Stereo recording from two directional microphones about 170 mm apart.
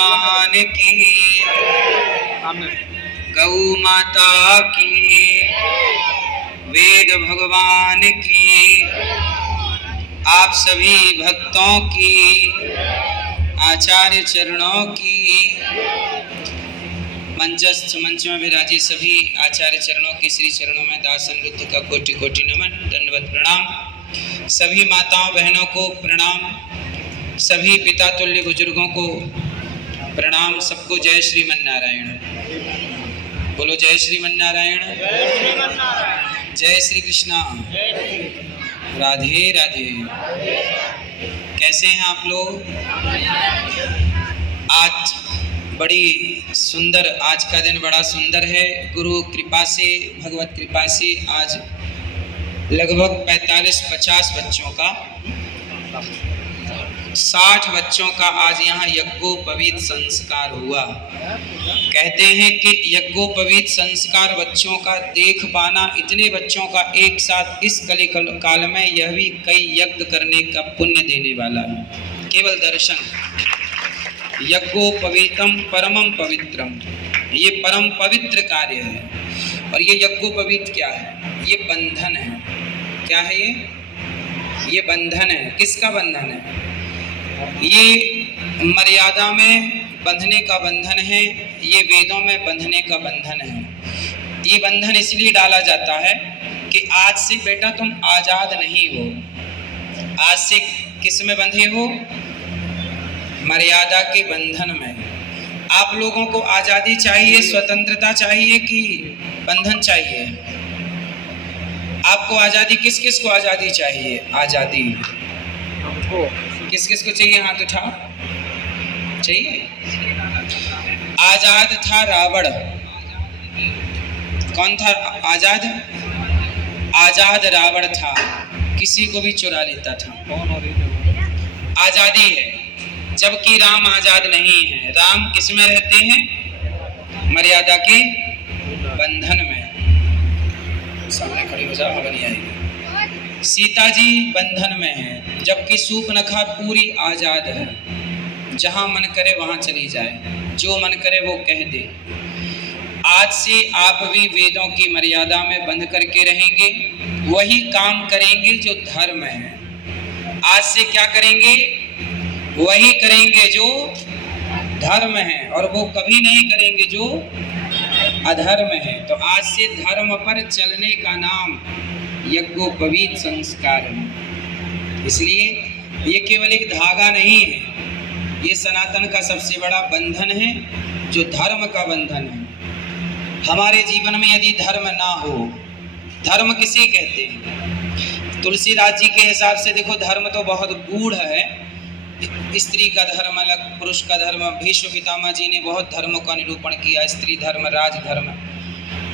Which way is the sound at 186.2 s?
45° left (ahead or behind).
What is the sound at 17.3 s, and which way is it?
A man's voice, 50° left (ahead or behind).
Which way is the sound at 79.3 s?
65° left (ahead or behind).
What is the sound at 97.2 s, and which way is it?
A man's voice, 50° left (ahead or behind).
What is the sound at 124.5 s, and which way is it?
A man's voice, 50° left (ahead or behind).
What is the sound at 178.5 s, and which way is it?
A man's voice, 45° left (ahead or behind).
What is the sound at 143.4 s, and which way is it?
A man's voice, 50° left (ahead or behind).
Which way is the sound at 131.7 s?
50° left (ahead or behind).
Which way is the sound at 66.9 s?
55° left (ahead or behind).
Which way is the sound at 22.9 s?
45° left (ahead or behind).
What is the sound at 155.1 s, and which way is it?
A man's voice, 35° left (ahead or behind).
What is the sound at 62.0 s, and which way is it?
A man's voice, 50° left (ahead or behind).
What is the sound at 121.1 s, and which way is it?
A man's voice, 55° left (ahead or behind).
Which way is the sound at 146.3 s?
45° left (ahead or behind).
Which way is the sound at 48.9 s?
55° left (ahead or behind).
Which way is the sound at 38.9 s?
50° left (ahead or behind).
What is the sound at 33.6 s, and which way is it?
A man's voice, 50° left (ahead or behind).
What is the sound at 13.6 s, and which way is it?
A man's voice, 50° left (ahead or behind).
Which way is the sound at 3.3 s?
50° left (ahead or behind).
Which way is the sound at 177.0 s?
45° left (ahead or behind).